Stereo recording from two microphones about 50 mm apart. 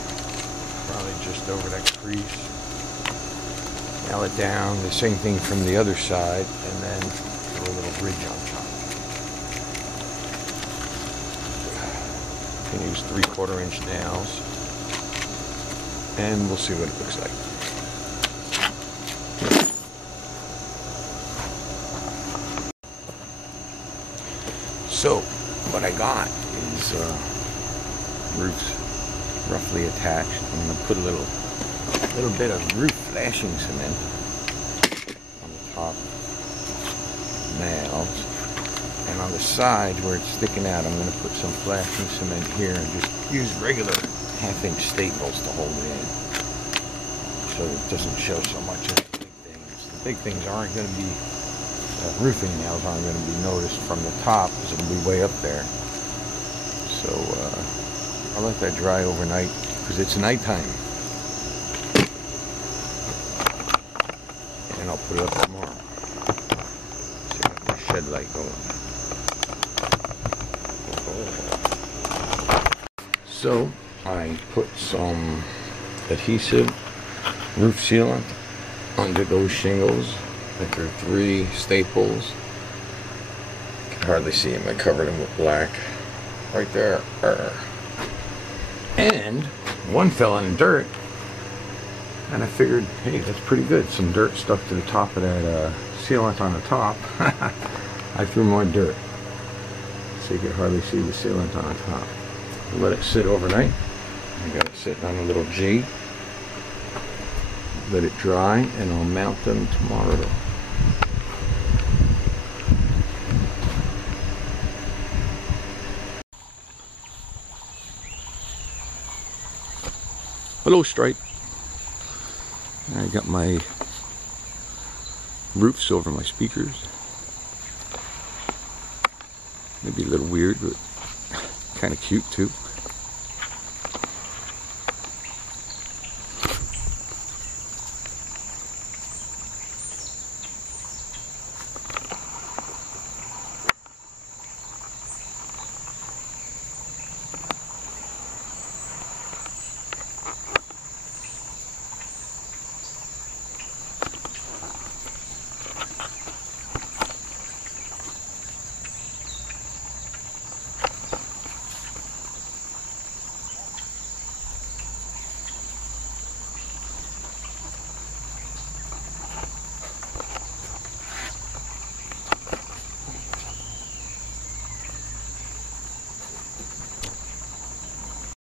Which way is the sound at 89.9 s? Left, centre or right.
Centre.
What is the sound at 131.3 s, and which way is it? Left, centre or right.
Cricket, right.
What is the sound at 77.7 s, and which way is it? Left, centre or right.
Speech, right.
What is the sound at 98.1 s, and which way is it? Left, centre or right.
Speech, right.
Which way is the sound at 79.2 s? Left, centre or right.
Centre.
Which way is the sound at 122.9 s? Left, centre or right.
Right.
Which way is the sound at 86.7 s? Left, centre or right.
Centre.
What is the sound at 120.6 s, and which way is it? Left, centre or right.
Cricket, right.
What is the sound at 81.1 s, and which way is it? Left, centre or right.
Speech, centre.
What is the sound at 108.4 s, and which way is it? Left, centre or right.
Speech, centre.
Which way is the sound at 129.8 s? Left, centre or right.
Right.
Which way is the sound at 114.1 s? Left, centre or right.
Left.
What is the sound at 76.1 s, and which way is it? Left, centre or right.
Speech, centre.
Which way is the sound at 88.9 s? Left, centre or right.
Centre.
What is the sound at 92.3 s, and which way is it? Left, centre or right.
Speech, centre.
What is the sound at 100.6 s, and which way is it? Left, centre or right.
Speech, right.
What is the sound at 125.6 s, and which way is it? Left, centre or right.
Cricket, right.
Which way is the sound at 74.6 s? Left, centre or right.
Centre.